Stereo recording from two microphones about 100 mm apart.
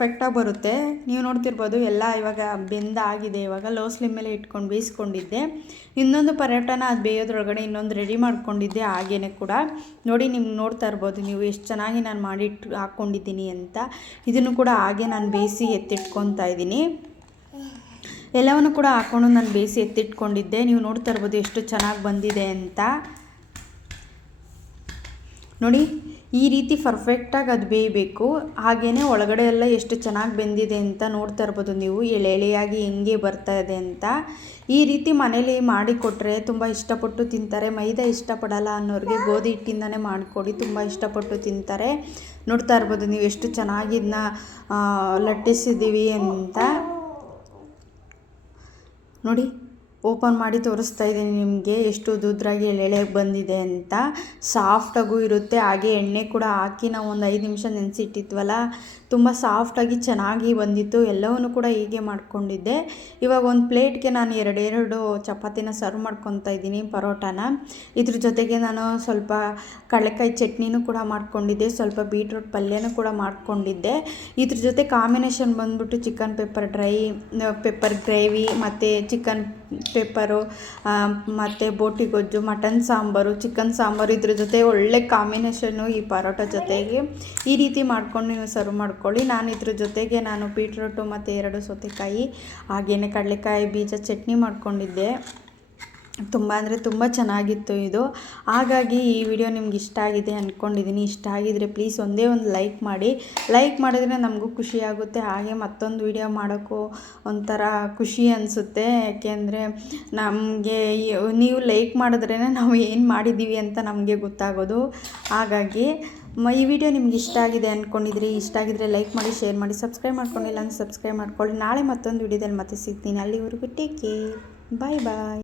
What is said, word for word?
ಪರ್ಫೆಕ್ಟಾಗಿ ಬರುತ್ತೆ. ನೀವು ನೋಡ್ತಿರ್ಬೋದು ಎಲ್ಲ ಇವಾಗ ಬೆಂದಾಗಿದೆ. ಇವಾಗ ಲೋ ಸ್ಲಿಮ್ ಮೇಲೆ ಇಟ್ಕೊಂಡು ಬೇಯಿಸ್ಕೊಂಡಿದ್ದೆ. ಇನ್ನೊಂದು ಪರೋಟನ ಅದು ಬೇಯೋದ್ರೊಳಗಡೆ ಇನ್ನೊಂದು ರೆಡಿ ಮಾಡ್ಕೊಂಡಿದ್ದೆ ಹಾಗೇ ಕೂಡ. ನೋಡಿ ನಿಮ್ಗೆ ನೋಡ್ತಾ ಇರ್ಬೋದು ನೀವು ಎಷ್ಟು ಚೆನ್ನಾಗಿ ನಾನು ಮಾಡಿಟ್ಟು ಹಾಕ್ಕೊಂಡಿದ್ದೀನಿ ಅಂತ. ಇದನ್ನು ಕೂಡ ಹಾಗೆ ನಾನು ಬೇಯಿಸಿ ಎತ್ತಿಟ್ಕೊತಾ ಇದ್ದೀನಿ. ಎಲ್ಲವನ್ನು ಕೂಡ ಹಾಕ್ಕೊಂಡು ನಾನು ಬೇಯಿಸಿ ಎತ್ತಿಟ್ಕೊಂಡಿದ್ದೆ. ನೀವು ನೋಡ್ತಾ ಇರ್ಬೋದು ಎಷ್ಟು ಚೆನ್ನಾಗಿ ಬಂದಿದೆ ಅಂತ. ನೋಡಿ ಈ ರೀತಿ ಪರ್ಫೆಕ್ಟಾಗಿ ಅದು ಬೇಯಬೇಕು. ಹಾಗೆಯೇ ಒಳಗಡೆ ಎಲ್ಲ ಎಷ್ಟು ಚೆನ್ನಾಗಿ ಬೆಂದಿದೆ ಅಂತ ನೋಡ್ತಾ ಇರ್ಬೋದು ನೀವು, ಎಳೆ ಎಳೆಯಾಗಿ ಹೆಂಗೆ ಬರ್ತಾ ಇದೆ ಅಂತ. ಈ ರೀತಿ ಮನೇಲಿ ಮಾಡಿಕೊಟ್ರೆ ತುಂಬ ಇಷ್ಟಪಟ್ಟು ತಿಂತಾರೆ. ಮೈದಾ ಇಷ್ಟಪಡಲ್ಲ ಅನ್ನೋರಿಗೆ ಗೋಧಿ ಹಿಟ್ಟಿಂದನೇ ಮಾಡಿಕೊಡಿ, ತುಂಬ ಇಷ್ಟಪಟ್ಟು ತಿಂತಾರೆ. ನೋಡ್ತಾ ಇರ್ಬೋದು ನೀವು ಎಷ್ಟು ಚೆನ್ನಾಗಿ ಇದನ್ನ ಲಟ್ಟಿಸಿದ್ದೀವಿ ಅಂತ. ನೋಡಿ ಓಪನ್ ಮಾಡಿ ತೋರಿಸ್ತಾ ಇದ್ದೀನಿ ನಿಮಗೆ ಎಷ್ಟು ಉದುದ್ರಾಗಿ ಎಳೆಗೆ ಬಂದಿದೆ ಅಂತ. ಸಾಫ್ಟಾಗೂ ಇರುತ್ತೆ. ಹಾಗೆ ಎಣ್ಣೆ ಕೂಡ ಹಾಕಿ ನಾವು ಒಂದು ಐದು ನಿಮಿಷ ನೆನೆಸಿಟ್ಟಿದ್ವಲ್ಲ, ತುಂಬ ಸಾಫ್ಟಾಗಿ ಚೆನ್ನಾಗಿ ಬಂದಿತ್ತು. ಎಲ್ಲವನ್ನೂ ಕೂಡ ಹೀಗೆ ಮಾಡ್ಕೊಂಡಿದ್ದೆ. ಇವಾಗ ಒಂದು ಪ್ಲೇಟ್ಗೆ ನಾನು ಎರಡೆರಡು ಚಪಾತಿನ ಸರ್ವ್ ಮಾಡ್ಕೊತಾ ಇದ್ದೀನಿ ಪರೋಟಾನ. ಇದ್ರ ಜೊತೆಗೆ ನಾನು ಸ್ವಲ್ಪ ಕಡಲೆಕಾಯಿ ಚಟ್ನಿನೂ ಕೂಡ ಮಾಡ್ಕೊಂಡಿದ್ದೆ, ಸ್ವಲ್ಪ ಬೀಟ್ರೂಟ್ ಪಲ್ಯನೂ ಕೂಡ ಮಾಡ್ಕೊಂಡಿದ್ದೆ. ಇದ್ರ ಜೊತೆ ಕಾಂಬಿನೇಷನ್ ಬಂದ್ಬಿಟ್ಟು chicken pepper dry pepper gravy ಮತ್ತು ಚಿಕನ್ ಪೆಪ್ಪರು ಮತ್ತು ಬೋಟಿ ಗೊಜ್ಜು, ಮಟನ್ ಸಾಂಬಾರು, ಚಿಕನ್ ಸಾಂಬಾರು. ಇದ್ರ ಜೊತೆ ಒಳ್ಳೆ ಕಾಂಬಿನೇಷನ್ನು ಈ ಪರೋಟ ಜೊತೆಗೆ. ಈ ರೀತಿ ಮಾಡ್ಕೊಂಡು ನೀವು ಸರ್ವ್ ಮಾಡ್ಕೊಳ್ಳಿ. ನಾನು ಇದ್ರ ಜೊತೆಗೆ ನಾನು ಬೀಟ್ರೂಟು ಮತ್ತು ಎರಡು ಸೌತೆಕಾಯಿ ಹಾಗೆಯೇ ಕಡಲೆಕಾಯಿ ಬೀಜ ಚಟ್ನಿ ಮಾಡ್ಕೊಂಡಿದ್ದೆ. ತುಂಬ ಅಂದರೆ ತುಂಬ ಚೆನ್ನಾಗಿತ್ತು ಇದು. ಹಾಗಾಗಿ ಈ ವಿಡಿಯೋ ನಿಮ್ಗೆ ಇಷ್ಟ ಆಗಿದೆ ಅಂದ್ಕೊಂಡಿದ್ದೀನಿ. ಇಷ್ಟ ಆಗಿದರೆ ಪ್ಲೀಸ್ ಒಂದೇ ಒಂದು ಲೈಕ್ ಮಾಡಿ. ಲೈಕ್ ಮಾಡಿದ್ರೆ ನಮಗೂ ಖುಷಿಯಾಗುತ್ತೆ. ಹಾಗೆ ಮತ್ತೊಂದು ವಿಡಿಯೋ ಮಾಡೋಕ್ಕೂ ಒಂಥರ ಖುಷಿ ಅನಿಸುತ್ತೆ. ಯಾಕೆಂದರೆ ನಮಗೆ ನೀವು ಲೈಕ್ ಮಾಡಿದ್ರೇ ನಾವು ಏನು ಮಾಡಿದ್ದೀವಿ ಅಂತ ನಮಗೆ ಗೊತ್ತಾಗೋದು. ಹಾಗಾಗಿ ಈ ವಿಡಿಯೋ ನಿಮ್ಗೆ ಇಷ್ಟ ಆಗಿದೆ ಅಂದ್ಕೊಂಡಿದ್ರಿ. ಇಷ್ಟ ಆಗಿದ್ರೆ ಲೈಕ್ ಮಾಡಿ, ಶೇರ್ ಮಾಡಿ, ಸಬ್ಸ್ಕ್ರೈಬ್ ಮಾಡ್ಕೊಂಡಿಲ್ಲ ಅಂದರೆ ಸಬ್ಸ್ಕ್ರೈಬ್ ಮಾಡ್ಕೊಳ್ಳಿ. ನಾಳೆ ಮತ್ತೊಂದು ವಿಡಿಯೋದಲ್ಲಿ ಮತ್ತೆ ಸಿಗ್ತೀನಿ. ಅಲ್ಲಿವರೆಗೂ ಟೇಕ್ ಕೇರ್. ಬಾಯ್ ಬಾಯ್.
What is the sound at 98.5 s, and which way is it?
Speech, 20° left (ahead or behind).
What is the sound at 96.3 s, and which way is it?
Speech, 15° left (ahead or behind).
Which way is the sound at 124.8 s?
30° left (ahead or behind).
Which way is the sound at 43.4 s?
25° left (ahead or behind).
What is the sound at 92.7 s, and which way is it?
Speech, 25° left (ahead or behind).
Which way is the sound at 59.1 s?
20° left (ahead or behind).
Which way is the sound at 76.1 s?
30° left (ahead or behind).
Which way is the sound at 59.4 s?
25° left (ahead or behind).